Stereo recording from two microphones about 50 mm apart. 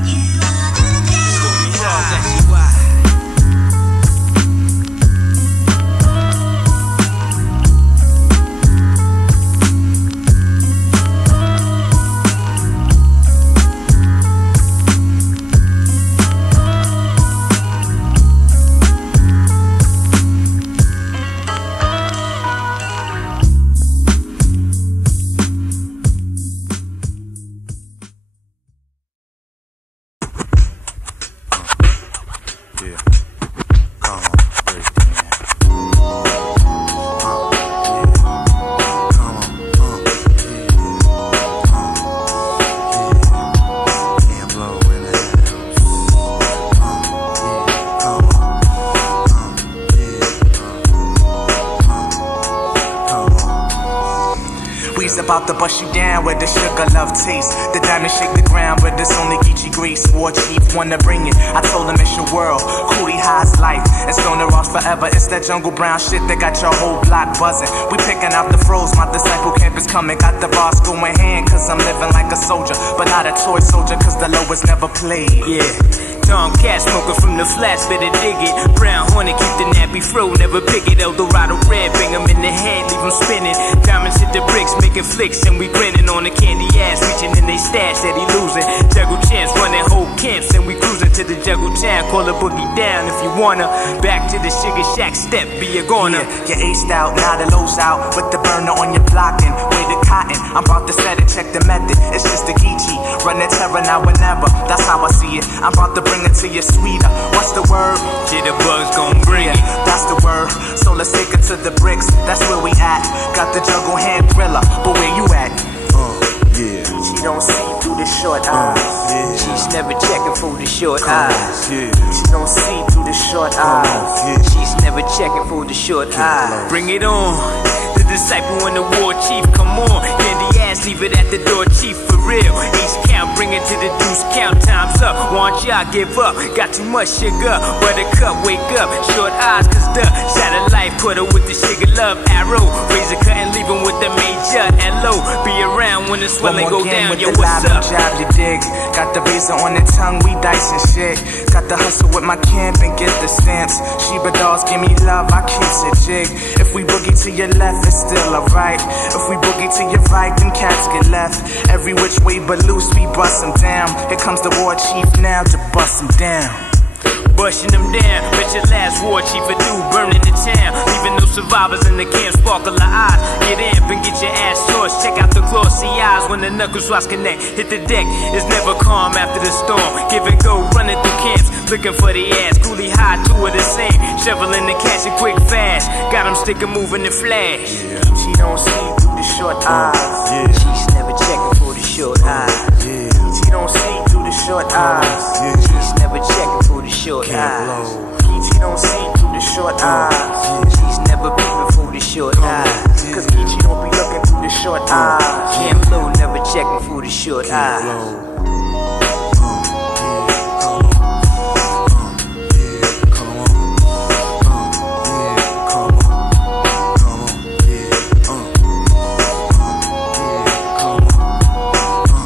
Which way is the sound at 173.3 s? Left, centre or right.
Left.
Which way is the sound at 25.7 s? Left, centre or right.
Centre.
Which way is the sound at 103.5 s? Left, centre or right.
Left.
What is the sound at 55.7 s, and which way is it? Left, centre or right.
Music, left.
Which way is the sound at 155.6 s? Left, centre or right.
Left.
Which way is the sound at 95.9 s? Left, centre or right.
Left.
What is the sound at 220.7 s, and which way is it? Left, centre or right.
Music, left.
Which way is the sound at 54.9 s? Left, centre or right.
Left.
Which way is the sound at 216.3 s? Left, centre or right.
Left.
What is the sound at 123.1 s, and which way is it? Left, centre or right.
Music, left.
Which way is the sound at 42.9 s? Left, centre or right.
Left.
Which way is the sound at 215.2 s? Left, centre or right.
Left.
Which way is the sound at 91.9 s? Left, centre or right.
Left.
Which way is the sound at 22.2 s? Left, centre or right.
Centre.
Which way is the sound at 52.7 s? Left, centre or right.
Left.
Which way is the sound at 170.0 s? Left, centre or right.
Left.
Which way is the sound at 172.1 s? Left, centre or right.
Left.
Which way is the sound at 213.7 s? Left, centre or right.
Left.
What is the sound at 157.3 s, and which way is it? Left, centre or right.
Music, left.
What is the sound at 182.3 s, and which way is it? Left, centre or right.
Music, left.